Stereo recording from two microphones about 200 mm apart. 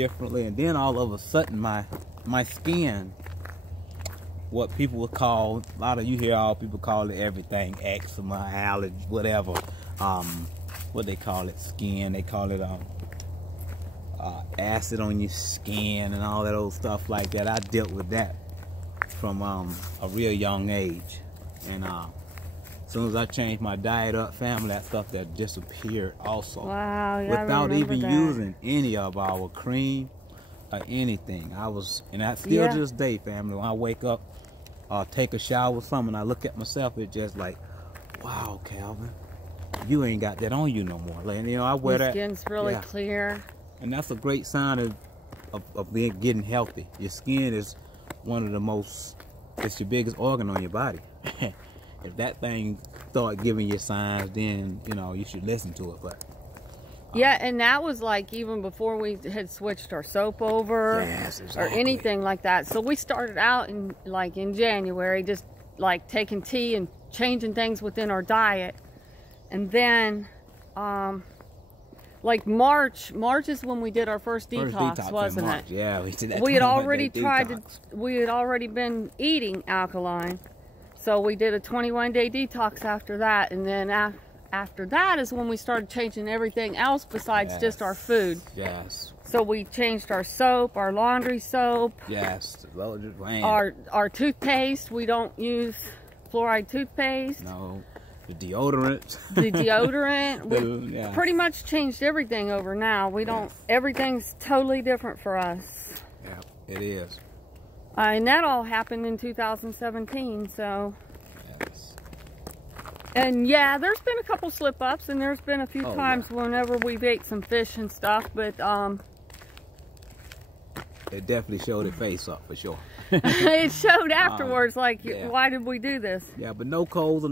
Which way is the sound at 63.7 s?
5° left (ahead or behind).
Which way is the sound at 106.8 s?
20° right (ahead or behind).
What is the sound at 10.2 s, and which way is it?
Speech, 10° left (ahead or behind).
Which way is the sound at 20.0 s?
30° right (ahead or behind).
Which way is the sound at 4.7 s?
30° right (ahead or behind).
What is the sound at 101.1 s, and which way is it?
Speech, 5° left (ahead or behind).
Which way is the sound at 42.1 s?
5° left (ahead or behind).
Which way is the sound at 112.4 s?
10° right (ahead or behind).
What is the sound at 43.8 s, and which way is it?
Speech, 25° right (ahead or behind).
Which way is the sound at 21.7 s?
20° right (ahead or behind).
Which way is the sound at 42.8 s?
5° left (ahead or behind).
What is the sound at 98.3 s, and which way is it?
Speech, 25° right (ahead or behind).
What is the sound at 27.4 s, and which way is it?
Speech, 20° right (ahead or behind).